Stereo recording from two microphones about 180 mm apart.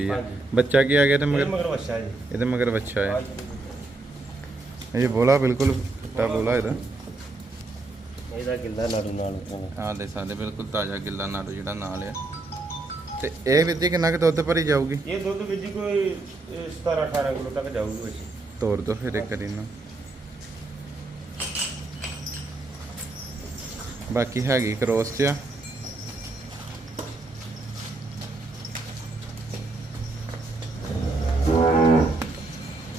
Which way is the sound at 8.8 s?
25° left (ahead or behind).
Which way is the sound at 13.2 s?
20° right (ahead or behind).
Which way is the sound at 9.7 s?
15° right (ahead or behind).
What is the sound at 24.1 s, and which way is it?
Speech, 15° right (ahead or behind).